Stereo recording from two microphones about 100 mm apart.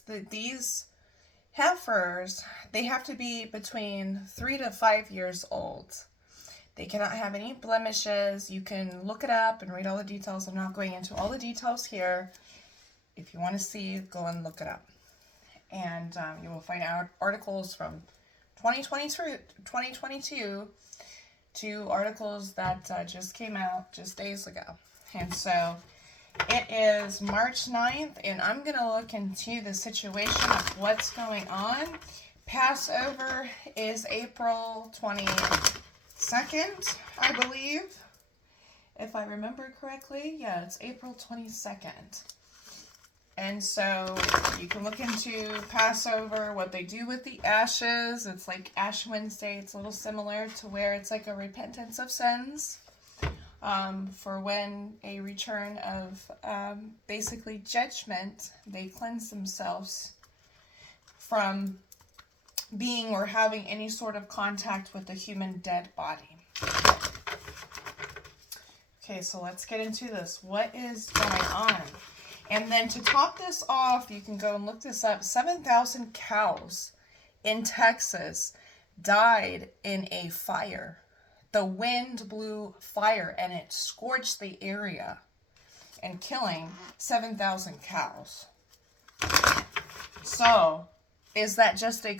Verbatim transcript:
the, these heifers, they have to be between three to five years old. They cannot have any blemishes. You can look it up and read all the details. I'm not going into all the details here. If you want to see, go and look it up. And um, you will find out articles from twenty twenty-two to articles that uh, just came out just days ago. And so it is March ninth, and I'm going to look into the situation of what's going on. Passover is April twenty-second, I believe. If I remember correctly, yeah, it's April twenty-second. And so you can look into Passover, what they do with the ashes. It's like Ash Wednesday. It's a little similar to where it's like a repentance of sins um, for when a return of um, basically judgment, they cleanse themselves from being or having any sort of contact with a human dead body. Okay, so let's get into this. What is going on? And then to top this off, you can go and look this up. seven thousand cows in Texas died in a fire. The wind blew fire and it scorched the area and killing seven thousand cows. So, is that just a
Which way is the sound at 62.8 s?
25° left (ahead or behind).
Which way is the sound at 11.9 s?
20° left (ahead or behind).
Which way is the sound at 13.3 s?
20° left (ahead or behind).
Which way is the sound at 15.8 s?
20° left (ahead or behind).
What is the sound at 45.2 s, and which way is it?
A woman's voice, 25° left (ahead or behind).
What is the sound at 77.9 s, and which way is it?
A woman's voice, 25° left (ahead or behind).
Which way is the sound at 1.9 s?
25° left (ahead or behind).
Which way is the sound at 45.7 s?
15° left (ahead or behind).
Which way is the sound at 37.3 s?
Centre (ahead or behind).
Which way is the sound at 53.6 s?
20° left (ahead or behind).